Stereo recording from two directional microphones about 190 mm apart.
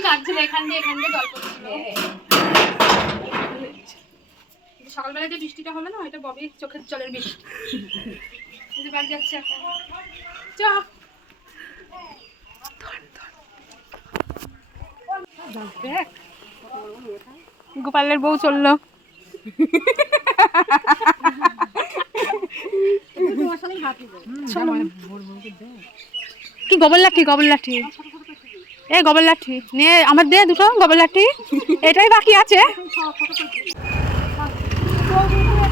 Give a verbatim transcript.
লাগছিল এখান দিয়ে এখান দিয়ে জল পড়ছিল। সকালবেলা যে বৃষ্টিটা হলো না ওইটা ববির চোখের জলের বৃষ্টি। বাড়ি যাচ্ছে এখন চ গোপালের বউ চললো। কি গোবর লাঠি গোবর লাঠি এ গোবর লাঠি নিয়ে আমার দে দুটো গোবর লাঠি, এটাই বাকি আছে।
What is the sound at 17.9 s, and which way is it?
Speech, 5° left (ahead or behind).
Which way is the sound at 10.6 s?
25° left (ahead or behind).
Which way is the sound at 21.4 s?
Centre (ahead or behind).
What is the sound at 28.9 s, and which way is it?
Speech, 10° left (ahead or behind).